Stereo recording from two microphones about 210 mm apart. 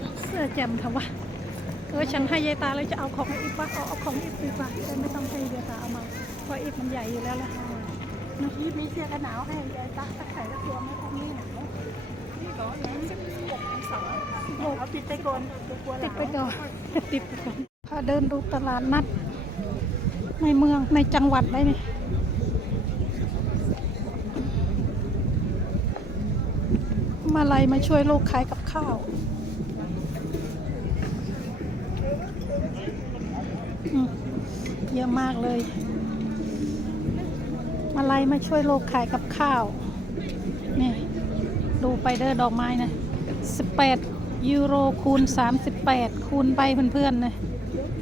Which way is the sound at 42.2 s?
Centre (ahead or behind).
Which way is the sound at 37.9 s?
10° left (ahead or behind).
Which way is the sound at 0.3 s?
10° left (ahead or behind).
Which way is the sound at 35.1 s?
Centre (ahead or behind).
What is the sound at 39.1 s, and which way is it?
A woman's voice, centre (ahead or behind).